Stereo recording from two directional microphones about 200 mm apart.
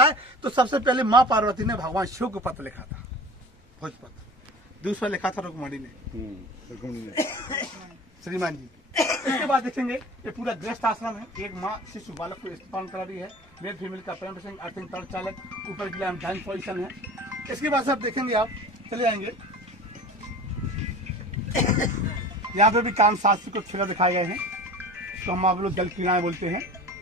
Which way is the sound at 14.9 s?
10° left (ahead or behind).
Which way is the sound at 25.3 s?
30° right (ahead or behind).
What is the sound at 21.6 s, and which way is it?
Cough, 40° left (ahead or behind).